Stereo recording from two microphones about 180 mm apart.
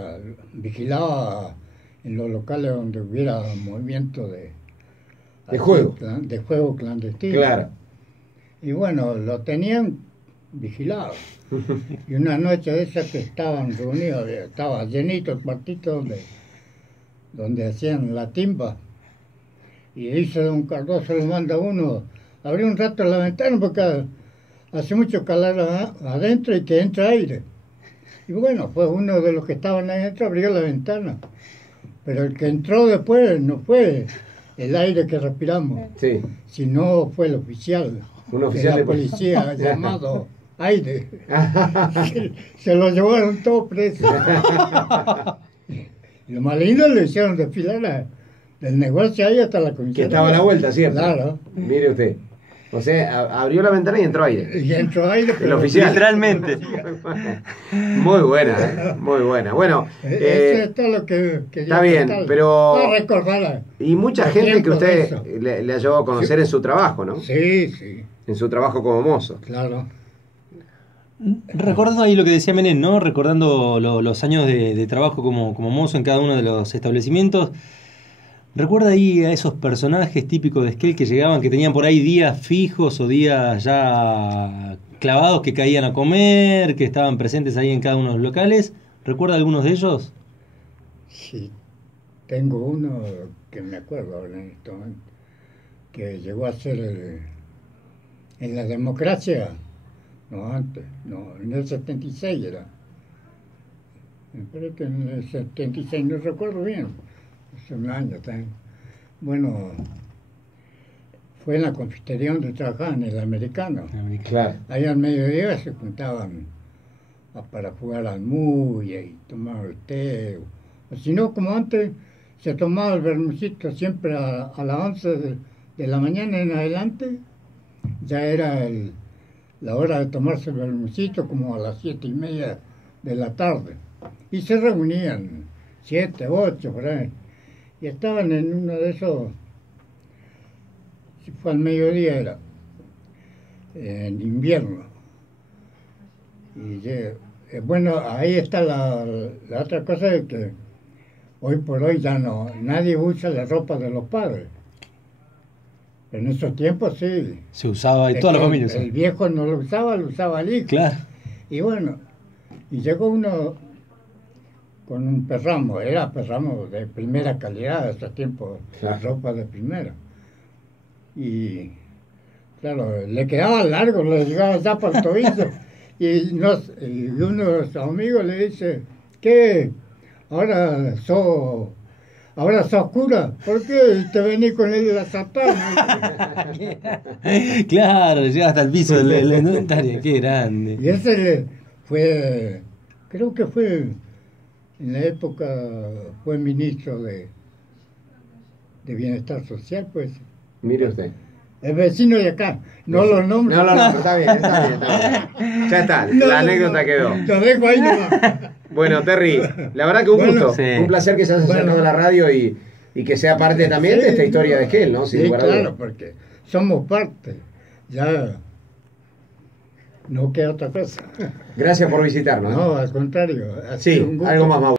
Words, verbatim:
vigilaba en los locales donde hubiera movimiento de, de juego de juego clandestino. Claro. Y bueno, lo tenían vigilado. Y una noche de esas que estaban reunidos, estaba llenito el cuartito donde, donde hacían la timba. Y dice don Cardoso, le manda uno, abrí un rato la ventana porque hace mucho calor adentro y que entra aire. Y bueno, fue uno de los que estaban adentro, abrió la ventana. Pero el que entró después no fue el aire que respiramos, sí, sino fue el oficial, un oficial de la policía llamado Aire. Se lo llevaron todos presos. Y lo más lindo lo hicieron desfilar a, del negocio ahí hasta la comisaría. Que estaba a la vuelta, ¿cierto? Claro. Mire usted. O sea, abrió la ventana y entró aire. Y entró aire, pero el oficial. Literalmente. Muy buena, ¿eh? Muy buena. Bueno, eh, eso es todo lo que quería está bien, contar. Pero recordar y mucha gente que usted le, le ha llevado a conocer, sí, en su trabajo, ¿no? Sí, sí. En su trabajo como mozo. Claro. Recordando ahí lo que decía Menem, ¿no? Recordando lo, los años de, de trabajo como, como mozo en cada uno de los establecimientos. ¿Recuerda ahí a esos personajes típicos de Esquel que llegaban, que tenían por ahí días fijos o días ya clavados, que caían a comer, que estaban presentes ahí en cada uno de los locales? ¿Recuerda algunos de ellos? Sí, tengo uno que me acuerdo ahora en este momento, que llegó a ser el, en la democracia, no antes, no, en el setenta y seis era. Me parece que en el setenta y seis, no recuerdo bien. Hace un año también. Bueno, fue en la confitería donde trabajaban, en el Americano. Claro. Ahí al mediodía se juntaban a, para jugar al muelle y tomar el té. O, o si no, como antes, se tomaba el vermucito siempre a, a las once de, de la mañana en adelante. Ya era el, la hora de tomarse el vermucito, como a las siete y media de la tarde. Y se reunían, siete, ocho, por ahí. Y estaban en uno de esos, si fue al mediodía era, en invierno. Y eh, bueno, ahí está la, la otra cosa de que hoy por hoy ya no, nadie usa la ropa de los padres. En esos tiempos sí. Se usaba en todas las familias. El, el viejo no lo usaba, lo usaba el hijo. Claro. Y bueno, y llegó uno con un perramo, era perramo de primera calidad de esos tiempos, claro, ropa de primera. Y claro, le quedaba largo, le llegaba ya para el tobillo. y, nos, y uno de sus amigos le dice, ¿qué? Ahora sos, ahora sos cura, ¿por qué te venís con él de la satana? Claro, llega hasta el piso del, del inventario, qué grande. Y ese fue, creo que fue... En la época fue ministro de, de Bienestar Social, pues. Mire usted. Es vecino de acá, no lo nombro. No, no, no, está bien, está bien, está bien. Ya está, no, la anécdota no, quedó. Lo dejo ahí nomás. Bueno, Terry, la verdad que un bueno, gusto, sí, un placer que se haya acercado bueno, a la radio y, y que sea parte también sí, de esta historia de Esquel, ¿no? Sin sí, claro, porque somos parte, ya no queda otra cosa. Gracias por visitarnos. No, al contrario. Sí, algo más, más.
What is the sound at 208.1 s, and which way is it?
Speech, 10° right (ahead or behind).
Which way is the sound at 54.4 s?
70° left (ahead or behind).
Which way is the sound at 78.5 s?
35° left (ahead or behind).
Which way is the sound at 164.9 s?
5° left (ahead or behind).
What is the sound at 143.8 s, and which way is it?
A man's voice, 5° left (ahead or behind).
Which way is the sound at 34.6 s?
Centre (ahead or behind).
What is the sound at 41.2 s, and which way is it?
Speech, 50° right (ahead or behind).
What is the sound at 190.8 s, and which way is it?
A man's voice, 10° left (ahead or behind).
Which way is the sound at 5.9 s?
Centre (ahead or behind).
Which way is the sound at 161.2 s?
5° left (ahead or behind).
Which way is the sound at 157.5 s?
40° left (ahead or behind).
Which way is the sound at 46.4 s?
Centre (ahead or behind).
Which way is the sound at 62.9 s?
60° left (ahead or behind).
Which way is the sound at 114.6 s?
Centre (ahead or behind).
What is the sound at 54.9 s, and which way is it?
Speech, 60° left (ahead or behind).